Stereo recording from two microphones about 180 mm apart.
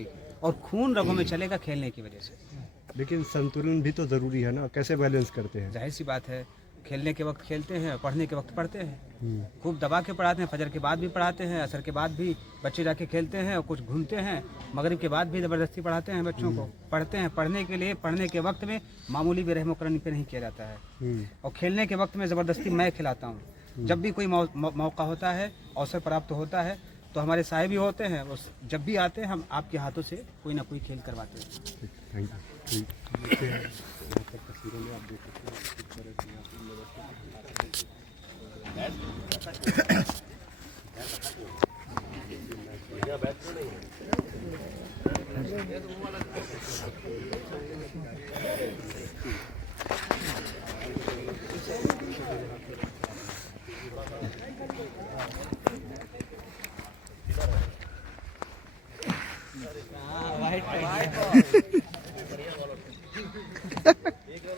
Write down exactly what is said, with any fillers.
और खून रगों में चलेगा खेलने की वजह से। लेकिन संतुलन भी तो ज़रूरी है ना, कैसे बैलेंस करते हैं? जाहिर सी बात है, खेलने के वक्त खेलते हैं, पढ़ने के वक्त पढ़ते हैं, खूब दबा के पढ़ाते हैं, फजर के बाद भी पढ़ाते हैं, असर के बाद भी बच्चे जाके खेलते हैं और कुछ घूमते हैं, मगरिब के बाद भी ज़बरदस्ती पढ़ाते हैं बच्चों को। पढ़ते हैं, पढ़ने के लिए पढ़ने के वक्त में मामूली भी रहम करम पे नहीं किया जाता है, और खेलने के वक्त में ज़बरदस्ती मैं खिलाता हूँ। जब भी कोई मौ, मौ, मौका होता है, अवसर प्राप्त होता है, तो हमारे साहिब भी होते हैं, उस जब भी आते हैं हम आपके हाथों से कोई ना कोई खेल करवाते हैं। Thank you. तस्वीरों में आप देख सकते हैं किस तरह से वाइट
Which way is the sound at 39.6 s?
60° right (ahead or behind).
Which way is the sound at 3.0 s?
65° left (ahead or behind).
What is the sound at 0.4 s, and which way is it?
Speech, 5° left (ahead or behind).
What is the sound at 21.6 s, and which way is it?
A man's voice, 5° left (ahead or behind).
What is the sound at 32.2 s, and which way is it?
Speech, 90° left.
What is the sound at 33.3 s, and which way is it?
Speech, 50° right (ahead or behind).